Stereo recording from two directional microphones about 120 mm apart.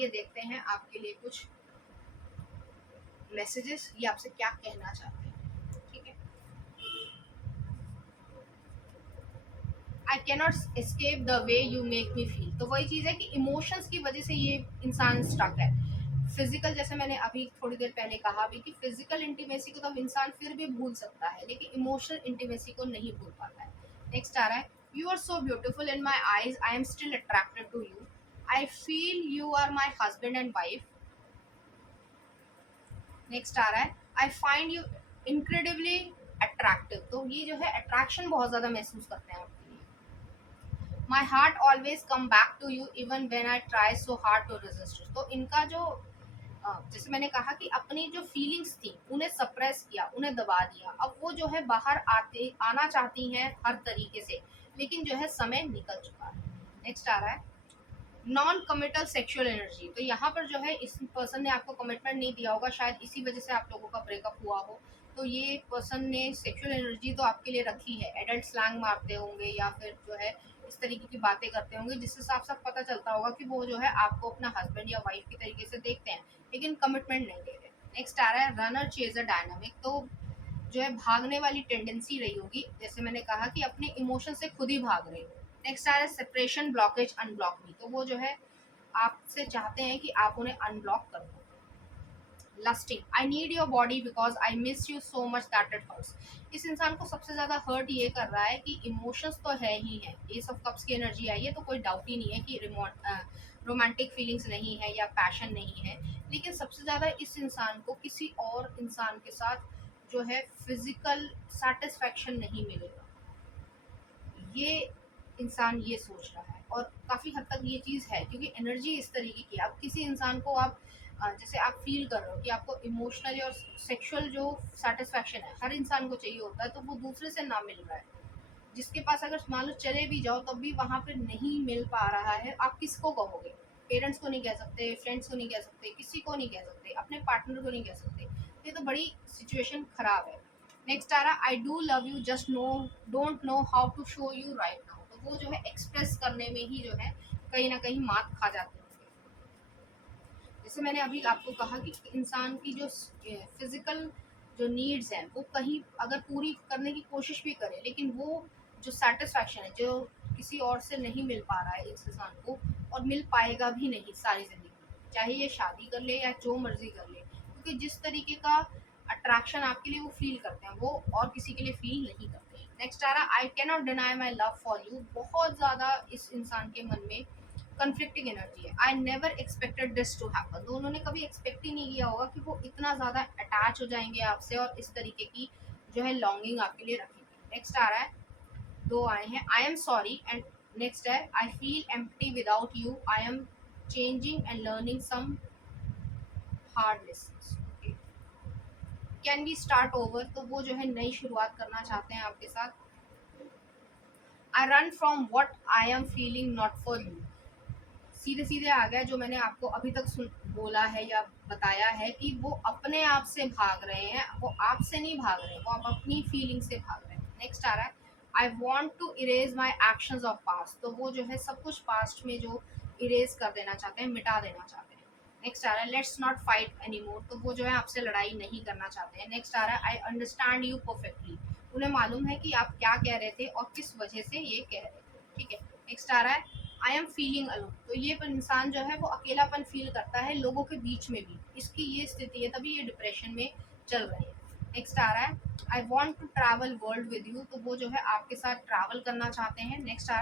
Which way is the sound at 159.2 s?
15° left (ahead or behind).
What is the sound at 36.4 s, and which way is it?
A woman's voice, 10° left (ahead or behind).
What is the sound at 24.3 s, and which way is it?
A woman's voice, 5° left (ahead or behind).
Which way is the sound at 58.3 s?
Centre (ahead or behind).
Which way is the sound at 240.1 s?
20° left (ahead or behind).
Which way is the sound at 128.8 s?
10° left (ahead or behind).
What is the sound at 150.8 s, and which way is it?
A woman's voice, 10° left (ahead or behind).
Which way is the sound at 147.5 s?
15° left (ahead or behind).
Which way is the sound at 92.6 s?
Centre (ahead or behind).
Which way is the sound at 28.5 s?
Centre (ahead or behind).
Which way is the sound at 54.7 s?
10° left (ahead or behind).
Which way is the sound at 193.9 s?
15° left (ahead or behind).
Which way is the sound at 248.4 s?
15° left (ahead or behind).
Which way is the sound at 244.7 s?
15° left (ahead or behind).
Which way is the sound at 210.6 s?
20° left (ahead or behind).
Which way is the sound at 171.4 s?
5° left (ahead or behind).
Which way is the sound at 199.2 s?
5° left (ahead or behind).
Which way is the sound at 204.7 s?
10° left (ahead or behind).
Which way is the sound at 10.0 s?
5° left (ahead or behind).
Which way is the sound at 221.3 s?
15° left (ahead or behind).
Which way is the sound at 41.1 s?
Centre (ahead or behind).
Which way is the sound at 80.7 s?
5° left (ahead or behind).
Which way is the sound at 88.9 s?
15° left (ahead or behind).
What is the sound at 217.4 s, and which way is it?
A woman's voice, 10° left (ahead or behind).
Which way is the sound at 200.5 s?
15° left (ahead or behind).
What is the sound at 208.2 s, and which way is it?
A woman's voice, 15° left (ahead or behind).